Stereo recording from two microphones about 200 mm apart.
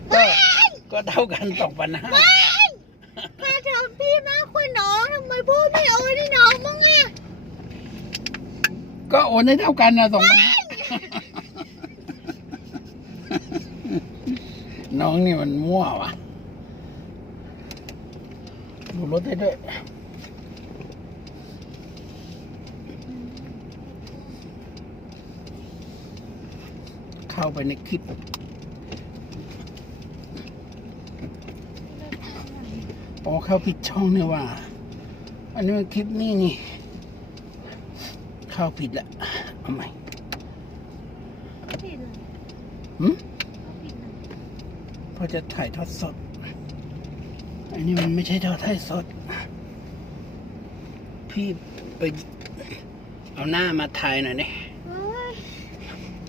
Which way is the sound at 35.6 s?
15° left (ahead or behind).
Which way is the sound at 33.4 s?
15° left (ahead or behind).